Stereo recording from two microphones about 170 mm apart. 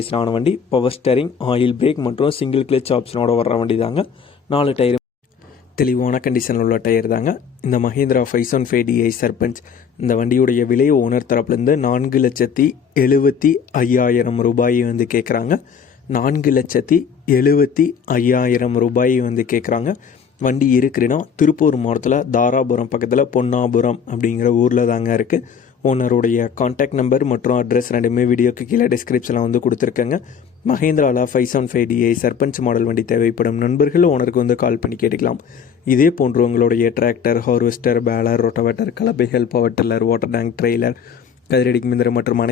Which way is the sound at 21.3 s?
50° left (ahead or behind).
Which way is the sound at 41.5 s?
75° left (ahead or behind).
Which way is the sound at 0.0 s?
35° left (ahead or behind).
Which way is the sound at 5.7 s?
60° left (ahead or behind).